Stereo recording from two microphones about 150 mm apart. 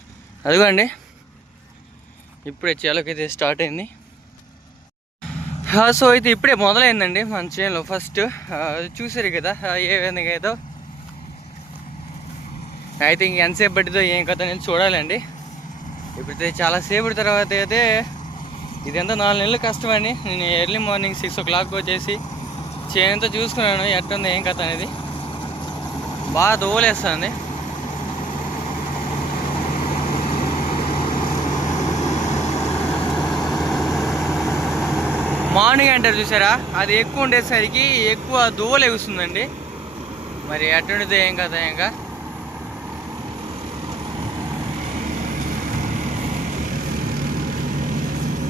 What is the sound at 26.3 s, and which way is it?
Speech, 20° left (ahead or behind).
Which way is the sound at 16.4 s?
15° left (ahead or behind).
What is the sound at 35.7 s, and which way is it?
Speech, 15° right (ahead or behind).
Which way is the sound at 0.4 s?
20° left (ahead or behind).